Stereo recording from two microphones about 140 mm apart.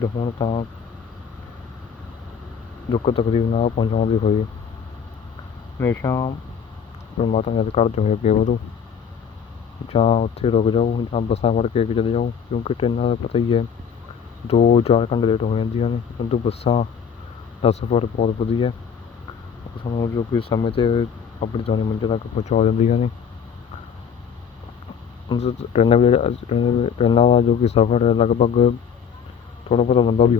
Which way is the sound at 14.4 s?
55° left (ahead or behind).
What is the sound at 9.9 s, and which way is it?
Speech, 45° left (ahead or behind).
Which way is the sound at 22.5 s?
55° left (ahead or behind).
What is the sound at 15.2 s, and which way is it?
Speech, 35° left (ahead or behind).